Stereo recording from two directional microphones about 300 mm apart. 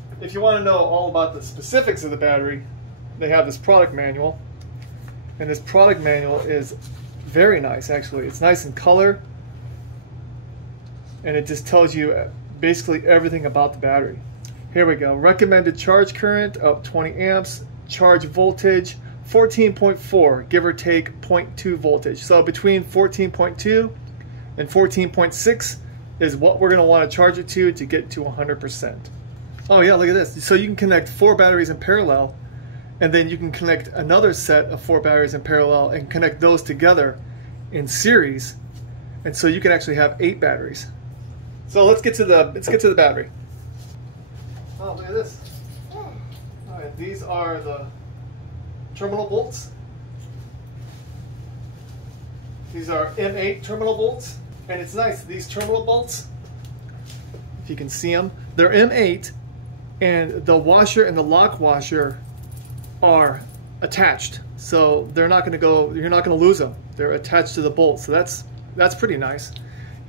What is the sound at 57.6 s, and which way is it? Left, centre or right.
Speech, right.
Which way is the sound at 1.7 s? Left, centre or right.
Right.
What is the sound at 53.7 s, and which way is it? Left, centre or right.
Speech, centre.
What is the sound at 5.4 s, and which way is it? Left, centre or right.
Speech, right.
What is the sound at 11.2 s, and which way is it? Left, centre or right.
Speech, right.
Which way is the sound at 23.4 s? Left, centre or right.
Right.